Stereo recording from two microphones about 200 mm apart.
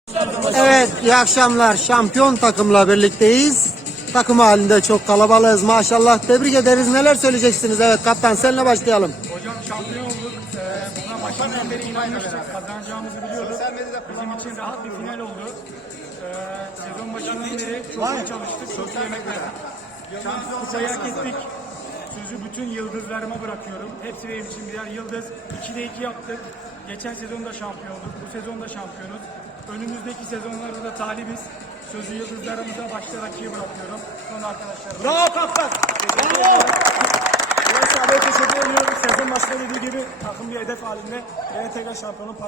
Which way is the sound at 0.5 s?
Centre (ahead or behind).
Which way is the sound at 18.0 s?
15° right (ahead or behind).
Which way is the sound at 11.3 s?
75° left (ahead or behind).